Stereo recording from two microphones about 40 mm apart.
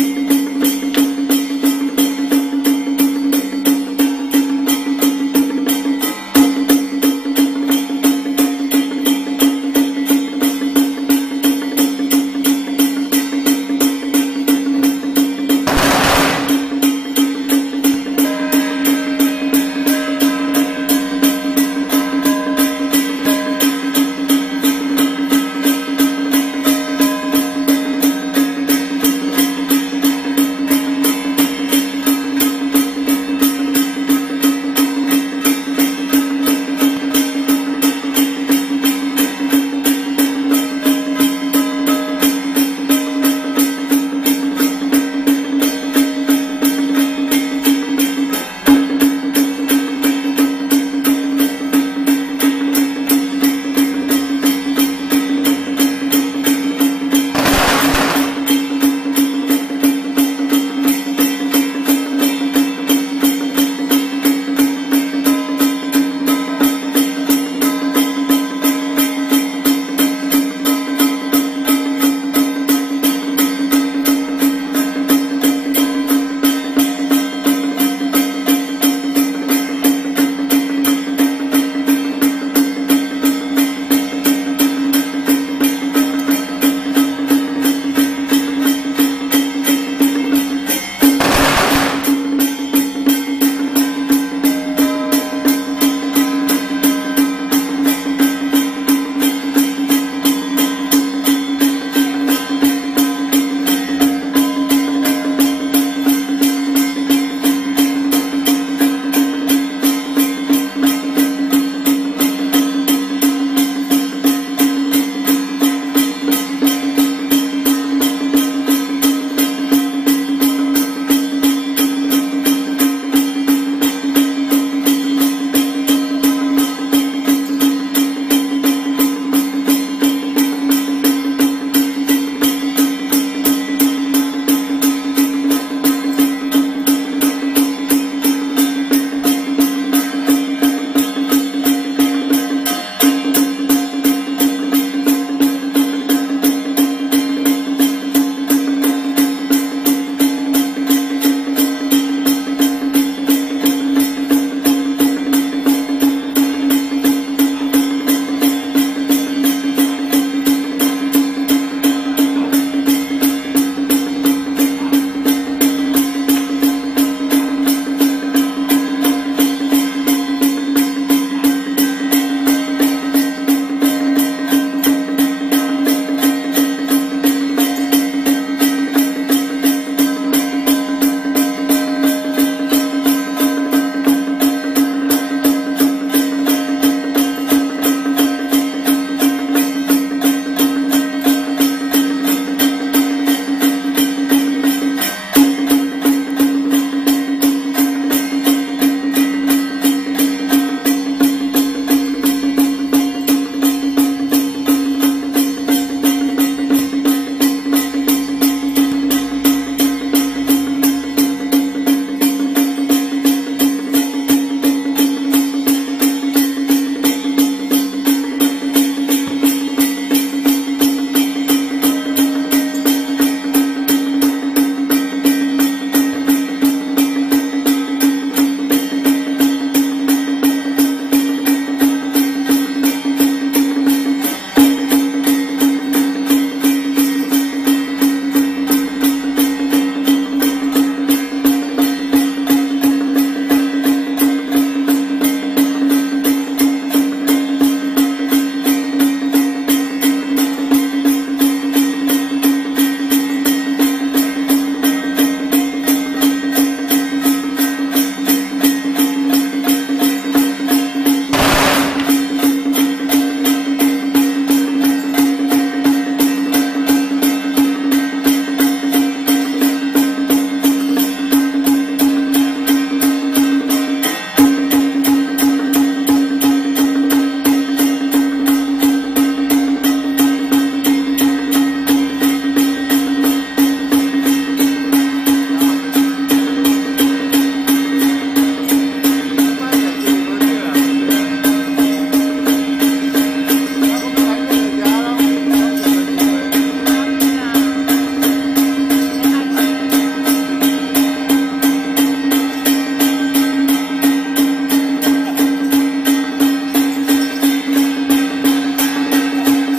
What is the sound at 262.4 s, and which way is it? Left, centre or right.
Music, left.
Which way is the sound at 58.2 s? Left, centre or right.
Left.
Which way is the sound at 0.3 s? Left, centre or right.
Left.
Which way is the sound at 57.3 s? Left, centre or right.
Centre.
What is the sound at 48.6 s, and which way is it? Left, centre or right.
Music, left.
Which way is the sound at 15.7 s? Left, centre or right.
Centre.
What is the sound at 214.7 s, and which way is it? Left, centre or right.
Music, left.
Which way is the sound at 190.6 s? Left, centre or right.
Left.